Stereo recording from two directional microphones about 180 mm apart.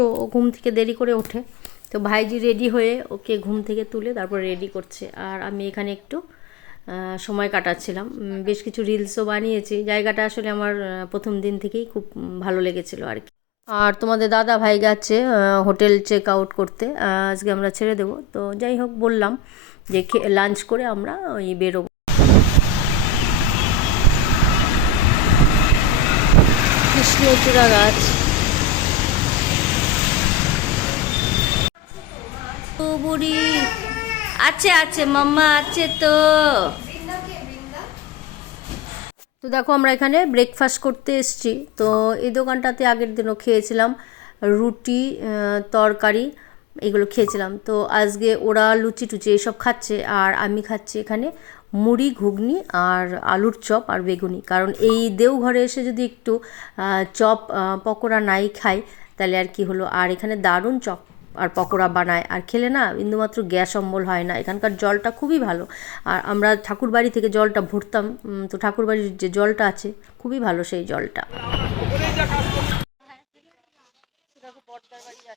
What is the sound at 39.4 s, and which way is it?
Speech, 35° left (ahead or behind).